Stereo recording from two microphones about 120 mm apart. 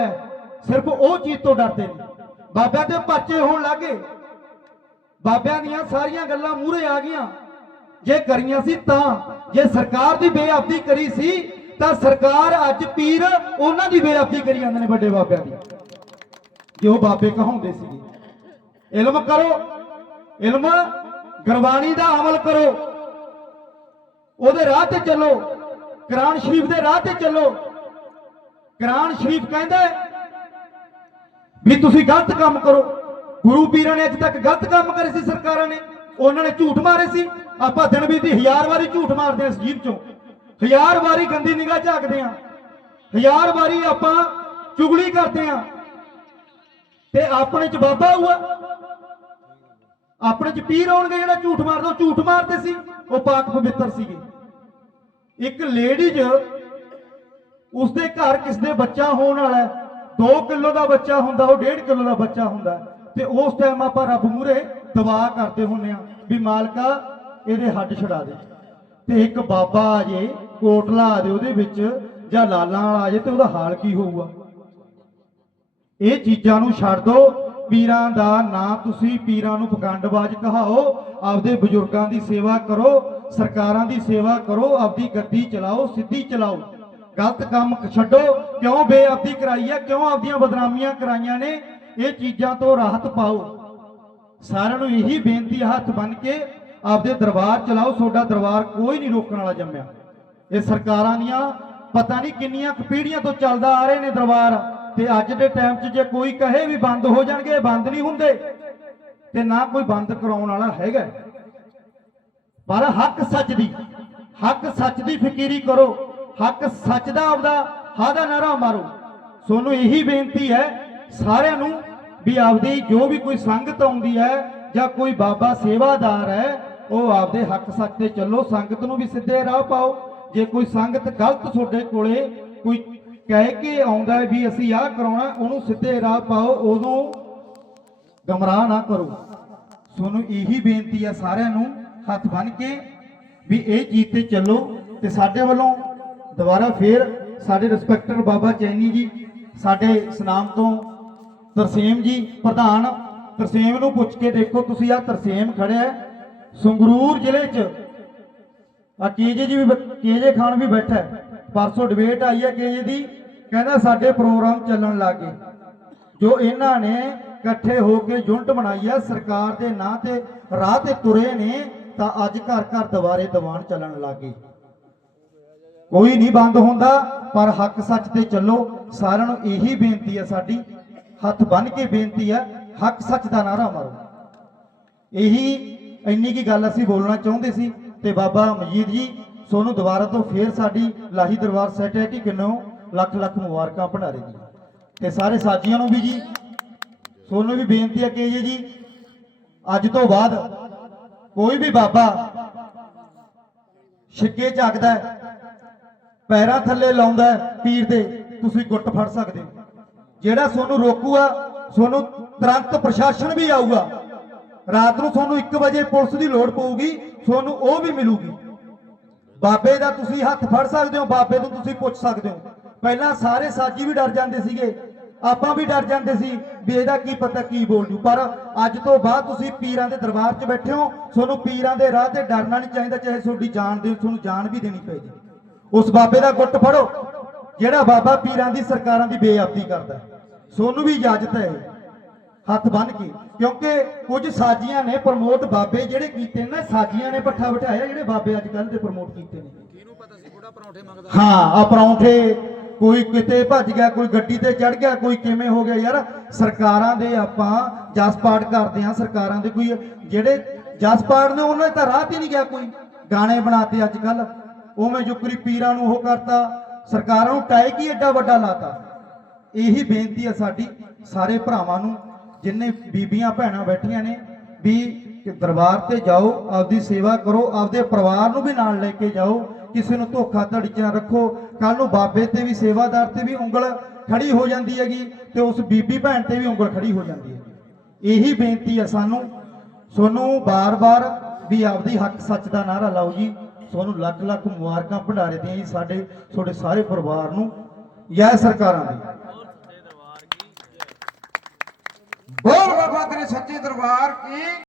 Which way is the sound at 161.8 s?
15° right (ahead or behind).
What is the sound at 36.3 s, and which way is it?
A man's voice, 40° right (ahead or behind).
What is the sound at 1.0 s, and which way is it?
Speech, 40° right (ahead or behind).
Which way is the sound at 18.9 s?
40° right (ahead or behind).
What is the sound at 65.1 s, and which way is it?
A man's voice, 50° right (ahead or behind).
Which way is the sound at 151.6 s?
5° right (ahead or behind).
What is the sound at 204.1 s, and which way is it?
A man's voice, 25° right (ahead or behind).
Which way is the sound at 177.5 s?
30° right (ahead or behind).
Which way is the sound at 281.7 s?
25° right (ahead or behind).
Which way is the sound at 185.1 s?
25° right (ahead or behind).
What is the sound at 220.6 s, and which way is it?
A man's voice, 25° right (ahead or behind).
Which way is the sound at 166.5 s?
20° right (ahead or behind).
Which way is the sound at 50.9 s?
45° right (ahead or behind).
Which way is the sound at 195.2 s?
20° right (ahead or behind).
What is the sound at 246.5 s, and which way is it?
Speech, 40° right (ahead or behind).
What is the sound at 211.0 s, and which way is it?
A man's voice, 25° right (ahead or behind).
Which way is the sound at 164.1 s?
15° right (ahead or behind).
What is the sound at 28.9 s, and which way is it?
A man's voice, 45° right (ahead or behind).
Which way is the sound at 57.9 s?
55° right (ahead or behind).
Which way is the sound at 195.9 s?
30° right (ahead or behind).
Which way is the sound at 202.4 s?
25° right (ahead or behind).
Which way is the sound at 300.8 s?
35° right (ahead or behind).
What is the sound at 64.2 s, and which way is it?
A man's voice, 40° right (ahead or behind).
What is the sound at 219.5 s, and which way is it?
A man's voice, 25° right (ahead or behind).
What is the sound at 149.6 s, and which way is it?
A man's voice, 30° right (ahead or behind).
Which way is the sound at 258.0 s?
25° right (ahead or behind).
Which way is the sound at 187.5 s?
25° right (ahead or behind).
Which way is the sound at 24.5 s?
45° right (ahead or behind).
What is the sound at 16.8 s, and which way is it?
Speech, 40° right (ahead or behind).